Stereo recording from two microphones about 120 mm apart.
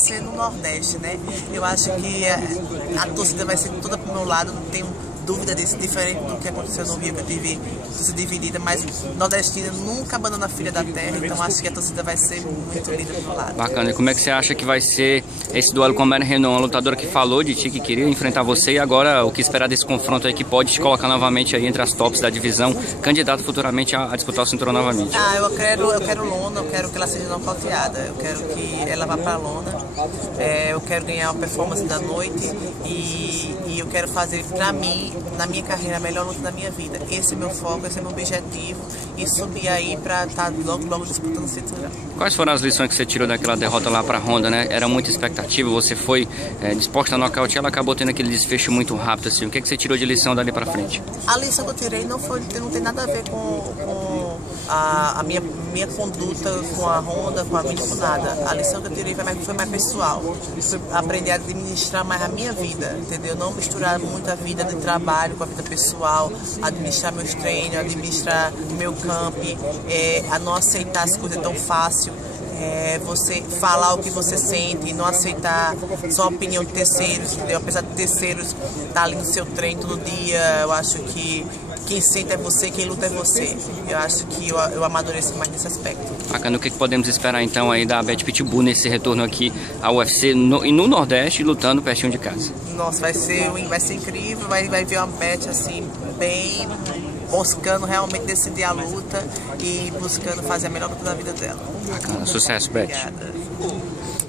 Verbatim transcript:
No Nordeste, né? Eu acho que a, a torcida vai ser toda pro meu lado, não tenho dúvida disso, diferente do que aconteceu no Rio, que eu tive torcida dividida, mas nordestina nunca abandona a filha da terra, então acho que a torcida vai ser muito linda pro meu lado. Bacana, e como é que você acha que vai ser esse duelo com a Mary Renault, uma lutadora que falou de ti, que queria enfrentar você, e agora o que esperar desse confronto aí que pode te colocar novamente aí entre as tops da divisão, candidato futuramente a, a disputar o cinturão novamente? Ah, eu quero, eu quero lona, eu quero que ela seja nocauteada, eu quero que ela vá pra lona, é, eu quero ganhar a performance da noite e, e eu quero fazer pra mim, na minha carreira, a melhor luta da minha vida. Esse é meu foco, esse é meu objetivo, e subir aí pra estar logo, logo disputando o cinturão. Quais foram as lições que você tirou daquela derrota lá pra Ronda, né? Era muita expectativa, você foi é, disposta a nocaute, ela acabou tendo aquele desfecho muito rápido, assim. O que, é que você tirou de lição dali pra frente? A lição que eu tirei não, foi, não tem nada a ver com, com a, a minha, minha conduta com a Ronda, com a minha, com nada. A lição que eu tirei foi mais, foi mais pessoal. Foi aprender a administrar mais a minha vida, entendeu? Não misturar muito a vida de trabalho com a vida pessoal, administrar meus treinos, administrar meu camp, é, a não aceitar as coisas tão fácil. É, você falar o que você sente e não aceitar só a opinião de terceiros, entendeu? Apesar de terceiros estar ali no seu treino todo dia, eu acho que quem sente é você, quem luta é você. Eu acho que eu, eu amadureço mais nesse aspecto. Bacana, o que podemos esperar então aí da Beth Pitbull nesse retorno aqui ao U F C no, e no Nordeste, lutando pertinho de casa? Nossa, vai ser, vai ser incrível, vai, vai ver uma Beth assim, bem... buscando realmente decidir a luta e buscando fazer a melhor luta da vida dela. Bacana, sucesso, Beth. Obrigada.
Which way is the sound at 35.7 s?
20° right (ahead or behind).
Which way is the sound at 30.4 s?
15° right (ahead or behind).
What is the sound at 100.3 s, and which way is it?
Speech, 15° right (ahead or behind).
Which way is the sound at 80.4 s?
20° right (ahead or behind).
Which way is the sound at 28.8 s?
20° right (ahead or behind).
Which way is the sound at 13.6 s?
10° right (ahead or behind).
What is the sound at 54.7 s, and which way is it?
Speech, 25° right (ahead or behind).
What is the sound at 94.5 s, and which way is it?
Speech, 10° right (ahead or behind).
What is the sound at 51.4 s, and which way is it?
Speech, 25° right (ahead or behind).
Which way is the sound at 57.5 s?
25° right (ahead or behind).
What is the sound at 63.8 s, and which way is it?
Speech, 25° right (ahead or behind).